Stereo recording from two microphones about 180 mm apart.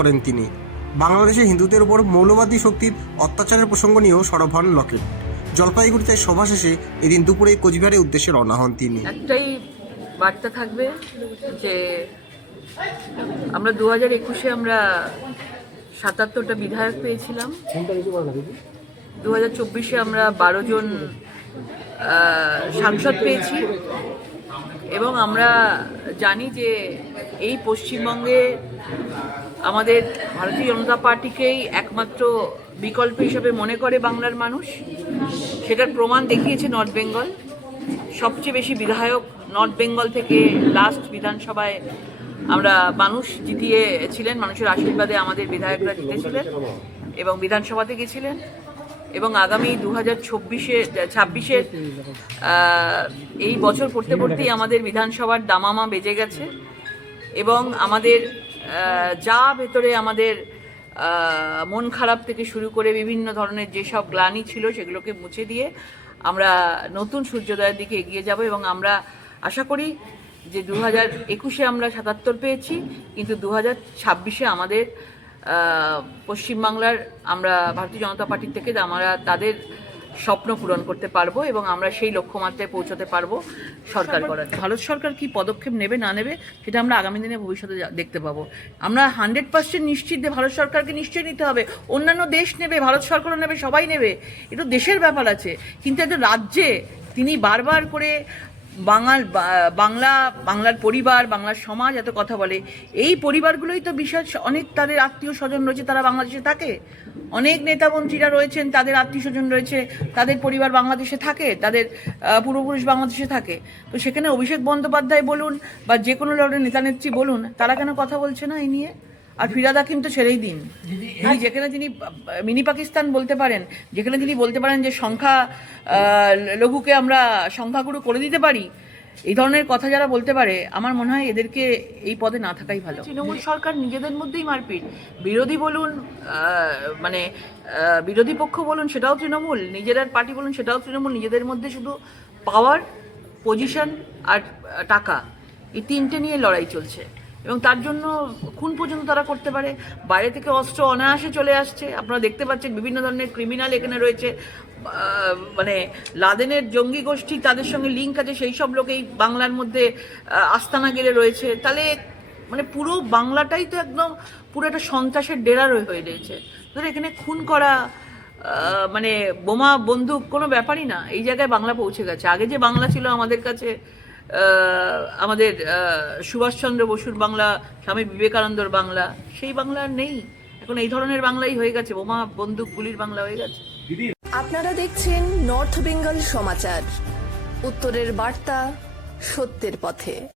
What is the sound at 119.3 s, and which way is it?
A man's voice, 10° right (ahead or behind).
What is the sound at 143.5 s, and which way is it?
A woman's voice, 5° right (ahead or behind).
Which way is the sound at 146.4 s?
5° right (ahead or behind).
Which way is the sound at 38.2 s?
10° right (ahead or behind).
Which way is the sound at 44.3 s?
10° right (ahead or behind).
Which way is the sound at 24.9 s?
10° right (ahead or behind).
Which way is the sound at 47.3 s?
5° left (ahead or behind).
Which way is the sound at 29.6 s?
5° right (ahead or behind).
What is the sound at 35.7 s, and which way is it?
A man's voice, 10° right (ahead or behind).